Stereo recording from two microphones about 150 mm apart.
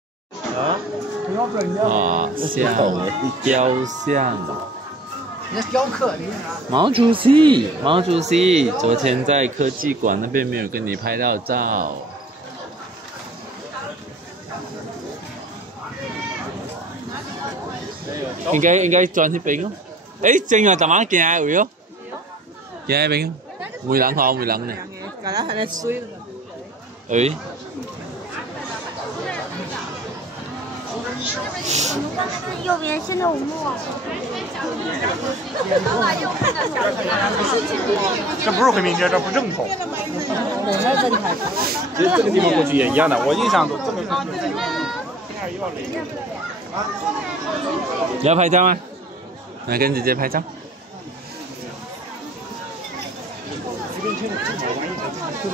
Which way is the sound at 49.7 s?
90° right.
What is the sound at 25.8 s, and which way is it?
A man's voice, 15° right (ahead or behind).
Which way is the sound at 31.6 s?
50° right (ahead or behind).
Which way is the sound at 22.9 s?
90° right.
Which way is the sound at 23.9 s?
75° right (ahead or behind).